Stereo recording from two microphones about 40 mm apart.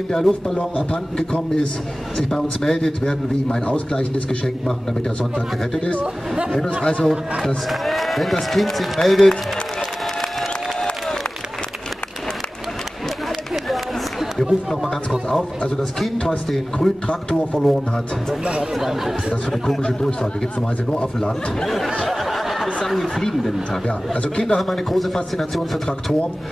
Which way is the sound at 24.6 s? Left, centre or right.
Centre.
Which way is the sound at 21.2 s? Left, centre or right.
Centre.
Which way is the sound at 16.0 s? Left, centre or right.
Centre.